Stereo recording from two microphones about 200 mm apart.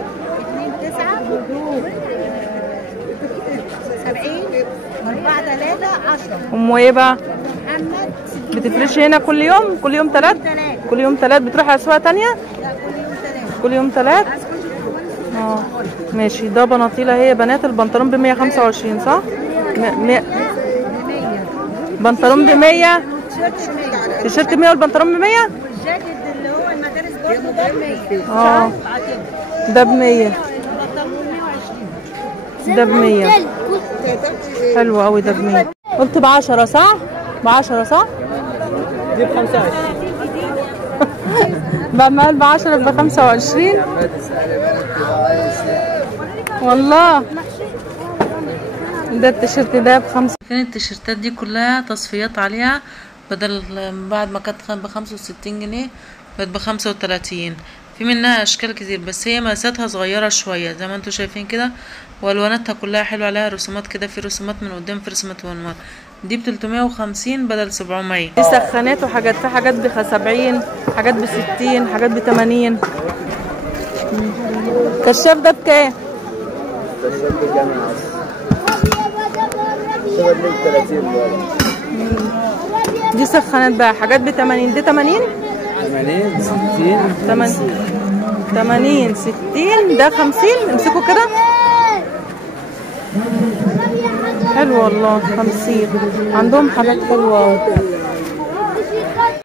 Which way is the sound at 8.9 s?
5° left (ahead or behind).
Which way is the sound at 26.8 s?
50° left (ahead or behind).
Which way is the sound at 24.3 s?
5° left (ahead or behind).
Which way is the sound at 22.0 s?
5° left (ahead or behind).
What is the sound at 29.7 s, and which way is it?
Speech, 15° left (ahead or behind).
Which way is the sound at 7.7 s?
45° left (ahead or behind).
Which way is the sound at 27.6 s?
40° left (ahead or behind).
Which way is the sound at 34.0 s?
35° left (ahead or behind).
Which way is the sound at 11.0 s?
10° left (ahead or behind).